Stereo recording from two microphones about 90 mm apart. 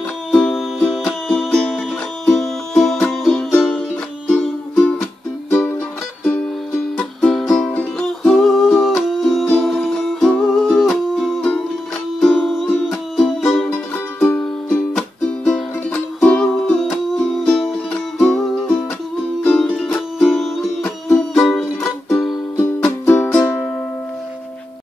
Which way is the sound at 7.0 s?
5° left (ahead or behind).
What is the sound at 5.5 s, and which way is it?
Music, 30° left (ahead or behind).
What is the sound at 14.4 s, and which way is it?
Music, 10° left (ahead or behind).